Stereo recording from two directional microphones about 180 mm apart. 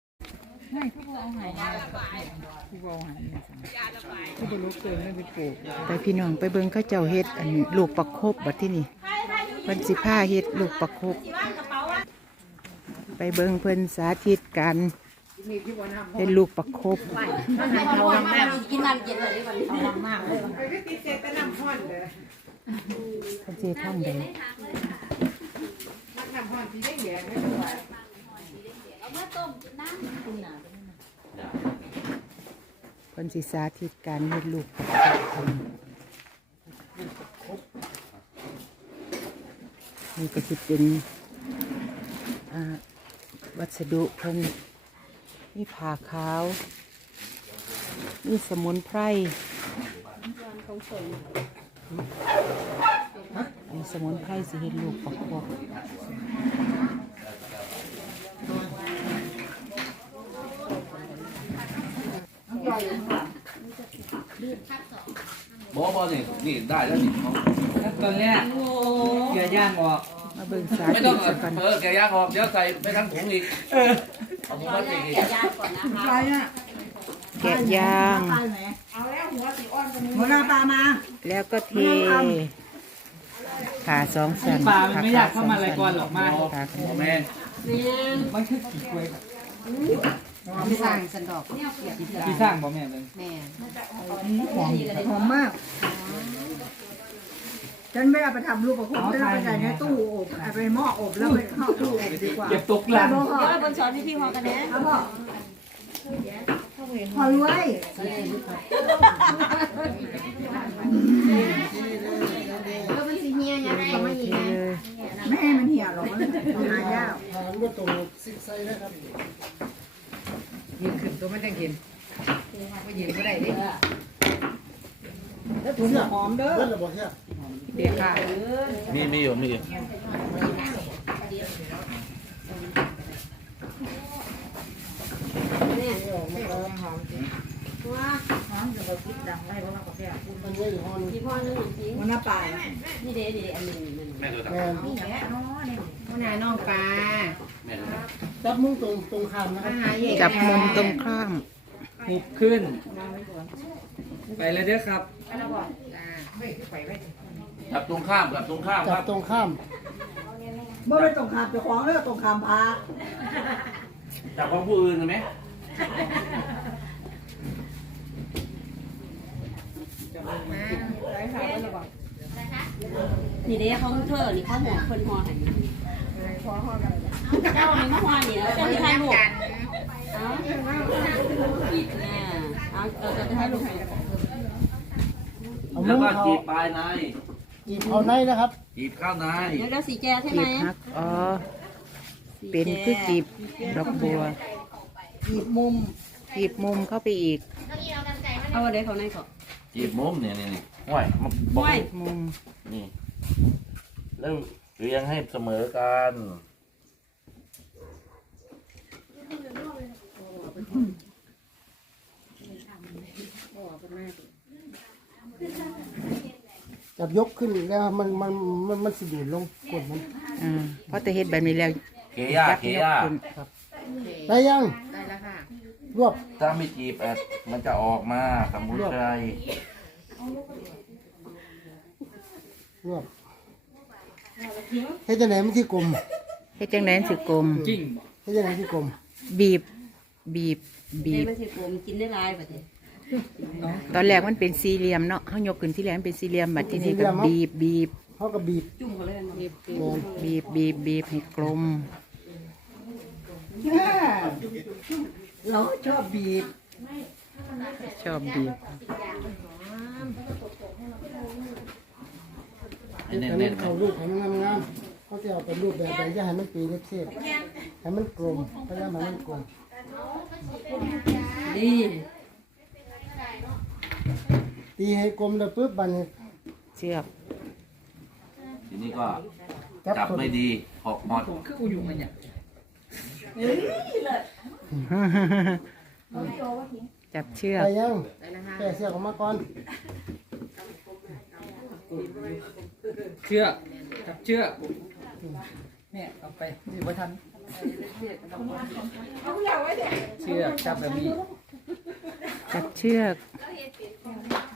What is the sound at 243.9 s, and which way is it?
Speech, 5° left (ahead or behind).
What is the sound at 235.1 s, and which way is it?
Speech, 20° right (ahead or behind).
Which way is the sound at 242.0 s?
45° left (ahead or behind).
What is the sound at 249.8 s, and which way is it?
Speech, 5° left (ahead or behind).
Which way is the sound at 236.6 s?
5° left (ahead or behind).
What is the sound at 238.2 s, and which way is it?
Speech, 15° right (ahead or behind).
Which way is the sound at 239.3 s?
5° left (ahead or behind).